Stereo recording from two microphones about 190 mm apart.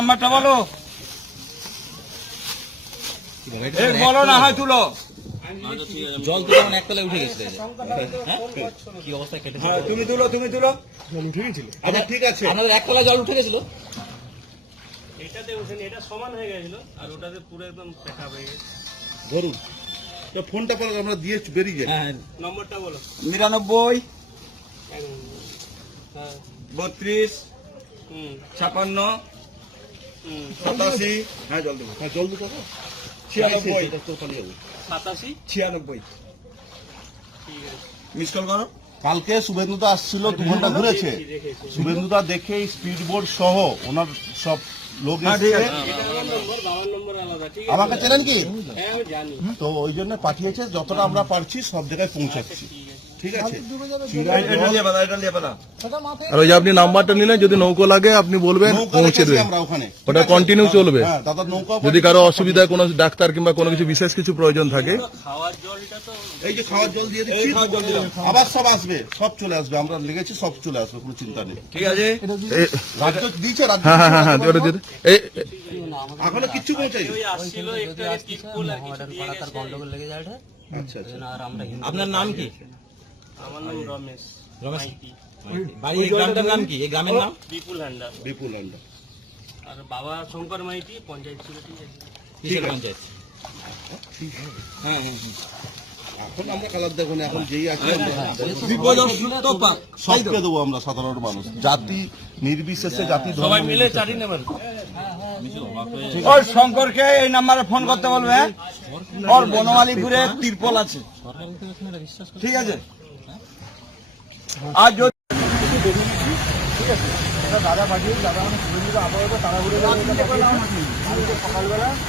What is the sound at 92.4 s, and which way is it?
A man's voice, 40° right (ahead or behind).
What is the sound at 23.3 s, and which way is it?
Speech, 20° right (ahead or behind).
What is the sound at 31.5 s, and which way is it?
Speech, 50° right (ahead or behind).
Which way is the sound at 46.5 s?
35° left (ahead or behind).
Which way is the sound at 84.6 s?
40° right (ahead or behind).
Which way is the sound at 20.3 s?
55° right (ahead or behind).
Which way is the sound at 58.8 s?
35° right (ahead or behind).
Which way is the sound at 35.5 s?
50° right (ahead or behind).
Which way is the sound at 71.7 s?
5° right (ahead or behind).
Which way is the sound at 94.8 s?
55° right (ahead or behind).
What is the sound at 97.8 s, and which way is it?
A man's voice, 35° right (ahead or behind).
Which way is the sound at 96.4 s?
55° right (ahead or behind).